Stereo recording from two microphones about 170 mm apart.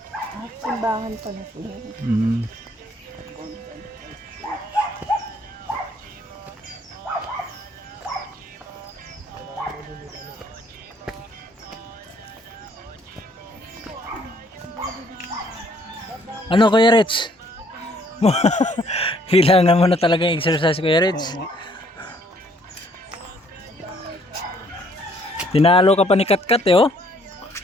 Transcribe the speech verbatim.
At simbahan pala sila. Mm. Ano Kuya Rich? Kailangan mo na talaga yung exercise Kuya Rich. Tinalo ka pa ni Katkat eh oh.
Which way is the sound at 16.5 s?
30° left (ahead or behind).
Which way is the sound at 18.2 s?
40° left (ahead or behind).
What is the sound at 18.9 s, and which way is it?
A man's voice, 35° left (ahead or behind).